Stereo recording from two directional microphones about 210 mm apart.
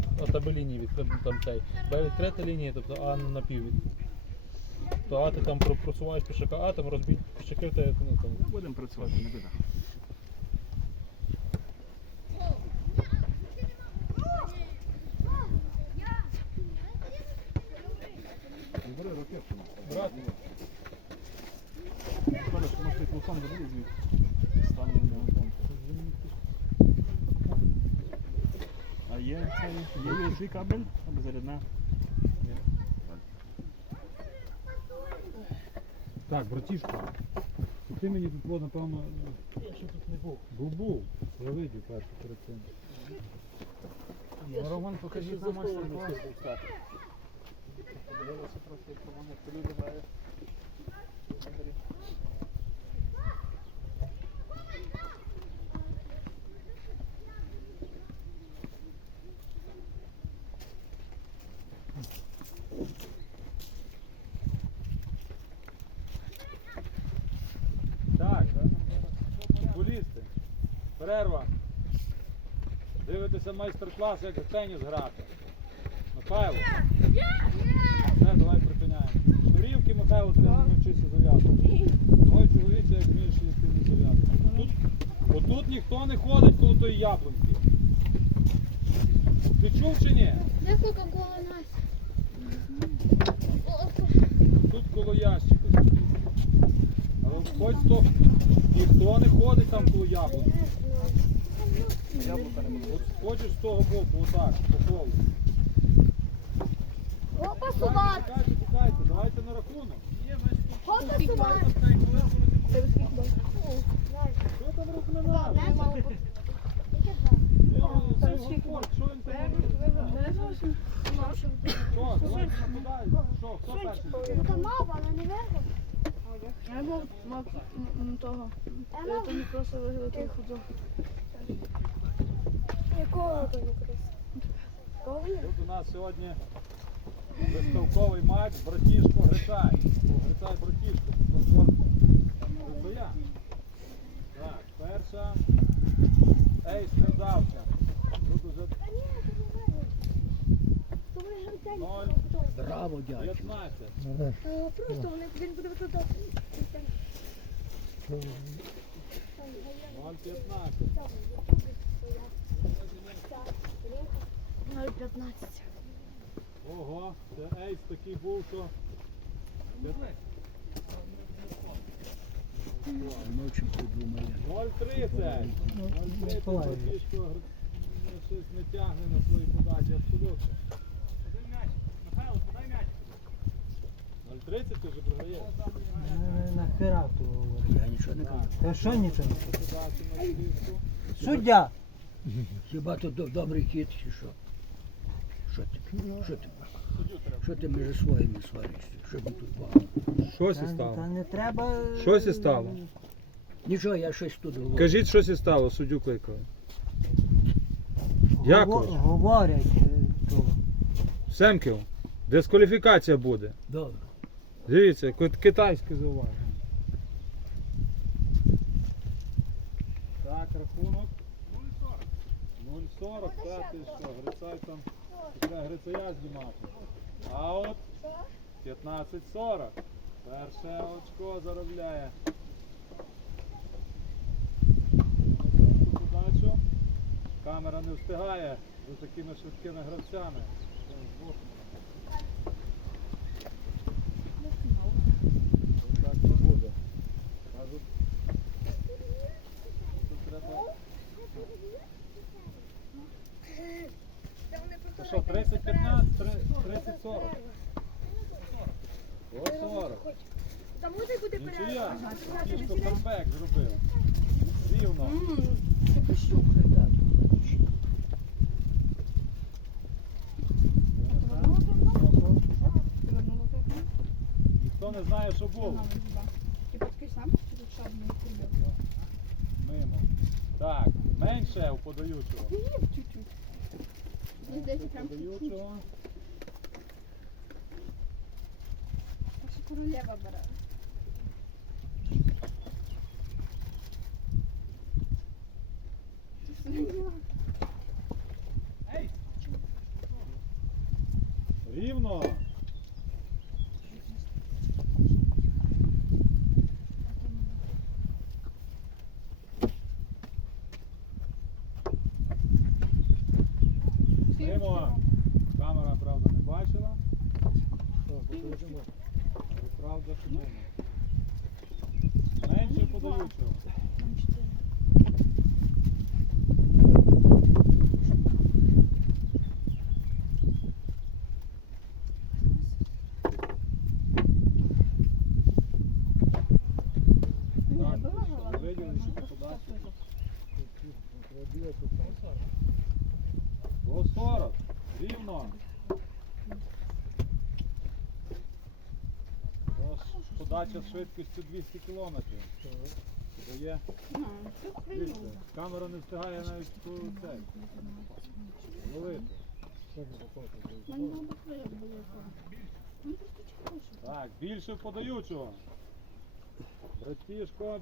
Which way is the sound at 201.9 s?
60° right (ahead or behind).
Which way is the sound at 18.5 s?
55° right (ahead or behind).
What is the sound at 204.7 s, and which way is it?
Speech, 55° right (ahead or behind).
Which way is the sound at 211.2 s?
60° right (ahead or behind).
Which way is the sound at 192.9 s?
5° left (ahead or behind).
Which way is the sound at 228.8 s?
30° right (ahead or behind).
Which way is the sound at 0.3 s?
25° left (ahead or behind).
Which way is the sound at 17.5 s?
55° right (ahead or behind).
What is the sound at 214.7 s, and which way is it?
Speech, 60° right (ahead or behind).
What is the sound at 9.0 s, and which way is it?
Speech, 40° right (ahead or behind).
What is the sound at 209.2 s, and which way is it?
Speech, 10° left (ahead or behind).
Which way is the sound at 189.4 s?
50° left (ahead or behind).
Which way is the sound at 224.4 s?
35° right (ahead or behind).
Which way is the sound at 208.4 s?
60° right (ahead or behind).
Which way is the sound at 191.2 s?
10° left (ahead or behind).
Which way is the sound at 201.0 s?
10° left (ahead or behind).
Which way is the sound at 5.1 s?
25° left (ahead or behind).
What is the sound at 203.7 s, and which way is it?
Speech, 5° left (ahead or behind).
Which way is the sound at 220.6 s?
30° right (ahead or behind).